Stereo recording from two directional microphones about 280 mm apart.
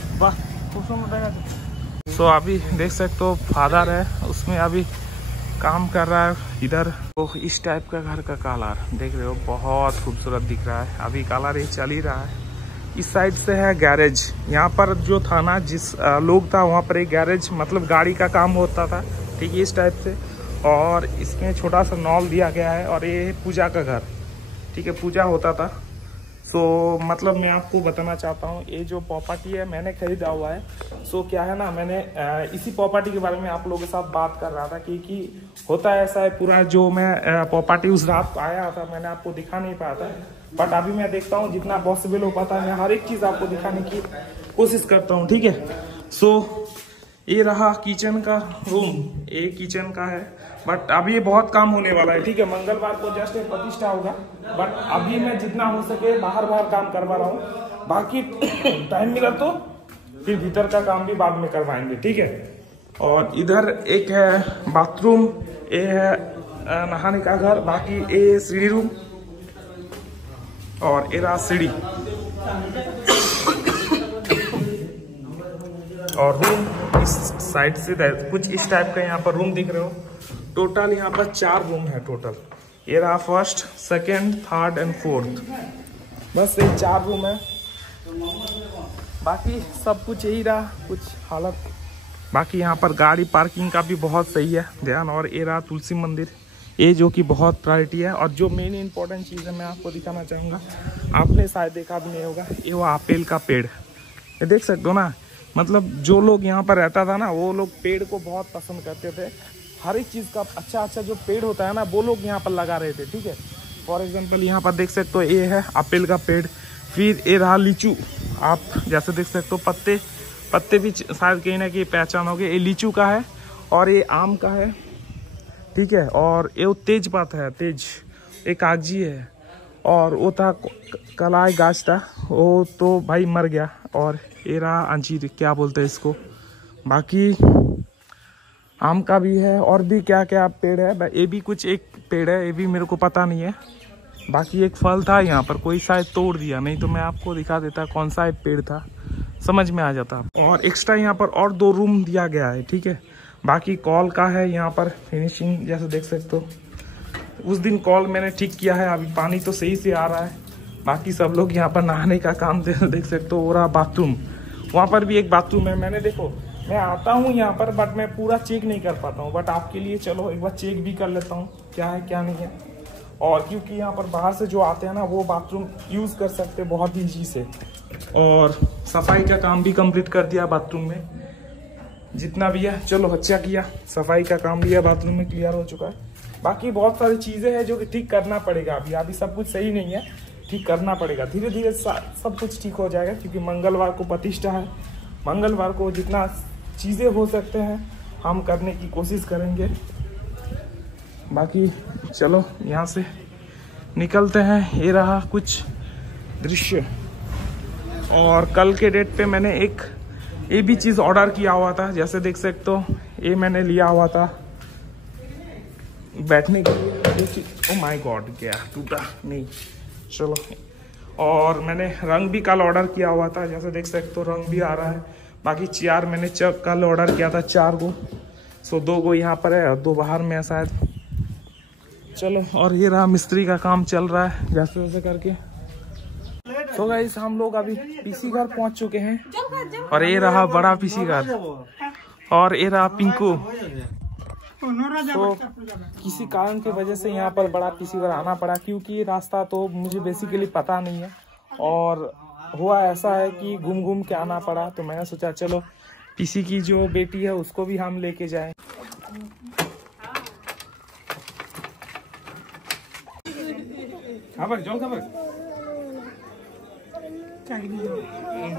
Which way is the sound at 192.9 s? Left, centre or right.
Centre.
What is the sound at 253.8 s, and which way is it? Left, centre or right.
Speech, centre.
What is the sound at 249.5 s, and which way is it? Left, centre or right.
Speech, centre.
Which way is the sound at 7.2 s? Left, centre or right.
Centre.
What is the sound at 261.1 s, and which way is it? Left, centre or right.
Printer, centre.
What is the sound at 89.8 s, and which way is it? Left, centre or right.
Speech, centre.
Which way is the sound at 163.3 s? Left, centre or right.
Centre.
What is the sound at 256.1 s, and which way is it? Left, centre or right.
Speech, centre.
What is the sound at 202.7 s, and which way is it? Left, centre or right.
A man's voice, centre.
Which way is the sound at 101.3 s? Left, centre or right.
Centre.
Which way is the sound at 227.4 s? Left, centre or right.
Centre.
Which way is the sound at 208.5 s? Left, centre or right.
Centre.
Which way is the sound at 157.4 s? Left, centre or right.
Centre.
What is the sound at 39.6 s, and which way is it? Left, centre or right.
A man's voice, centre.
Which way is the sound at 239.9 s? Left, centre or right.
Centre.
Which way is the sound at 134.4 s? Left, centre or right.
Centre.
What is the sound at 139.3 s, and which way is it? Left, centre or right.
Speech, centre.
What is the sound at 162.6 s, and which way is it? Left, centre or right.
Speech, centre.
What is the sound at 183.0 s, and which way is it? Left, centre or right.
Speech, centre.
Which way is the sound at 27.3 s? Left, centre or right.
Right.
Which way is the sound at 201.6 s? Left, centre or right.
Centre.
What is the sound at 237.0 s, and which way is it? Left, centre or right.
A man's voice, centre.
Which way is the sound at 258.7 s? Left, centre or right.
Centre.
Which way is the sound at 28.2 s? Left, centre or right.
Centre.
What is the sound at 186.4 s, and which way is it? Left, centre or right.
A man's voice, centre.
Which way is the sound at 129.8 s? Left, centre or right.
Centre.